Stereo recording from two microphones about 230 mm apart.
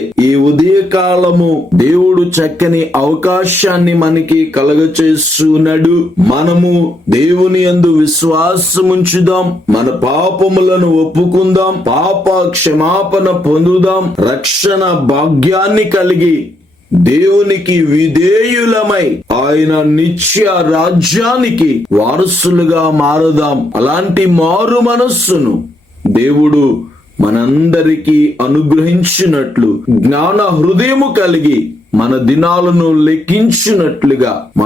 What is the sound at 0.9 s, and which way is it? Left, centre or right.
Speech, centre.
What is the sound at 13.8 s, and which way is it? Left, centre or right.
Speech, centre.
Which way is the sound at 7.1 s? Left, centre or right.
Centre.